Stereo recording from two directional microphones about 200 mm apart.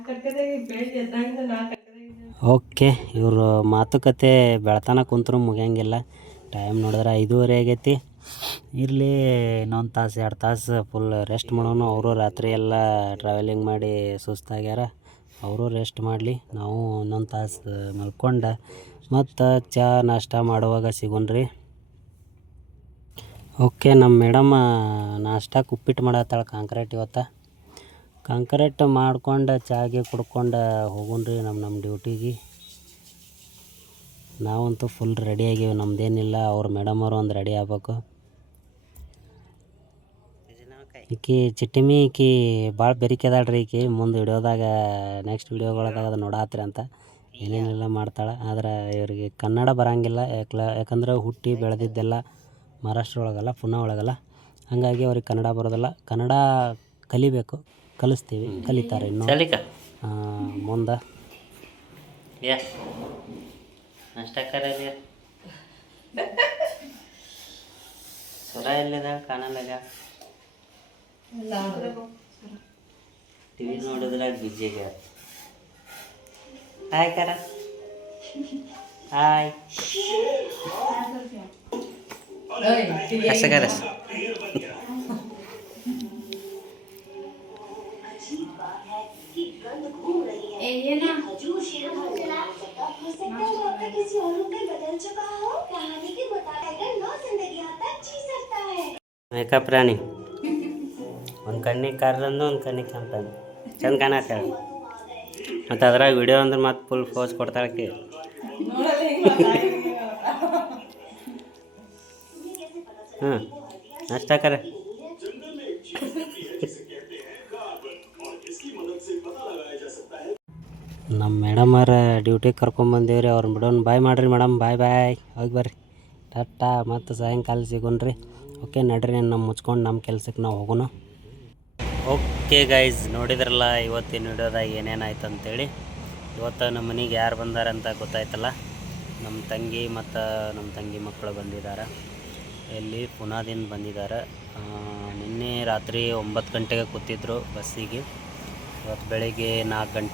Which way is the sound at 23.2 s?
40° right (ahead or behind).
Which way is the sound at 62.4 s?
5° right (ahead or behind).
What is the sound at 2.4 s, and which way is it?
Speech, 40° right (ahead or behind).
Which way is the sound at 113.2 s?
5° right (ahead or behind).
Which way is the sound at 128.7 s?
30° right (ahead or behind).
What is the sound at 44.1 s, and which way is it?
Speech, 35° right (ahead or behind).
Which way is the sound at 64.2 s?
10° right (ahead or behind).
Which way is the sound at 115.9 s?
5° right (ahead or behind).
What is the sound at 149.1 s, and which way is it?
Speech, 5° left (ahead or behind).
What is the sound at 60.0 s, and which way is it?
Speech, 15° right (ahead or behind).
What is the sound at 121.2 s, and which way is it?
Speech, 40° right (ahead or behind).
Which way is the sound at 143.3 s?
5° left (ahead or behind).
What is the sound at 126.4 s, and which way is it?
Speech, 20° right (ahead or behind).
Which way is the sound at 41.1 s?
30° right (ahead or behind).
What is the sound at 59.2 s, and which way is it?
Speech, 5° right (ahead or behind).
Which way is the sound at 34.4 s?
30° right (ahead or behind).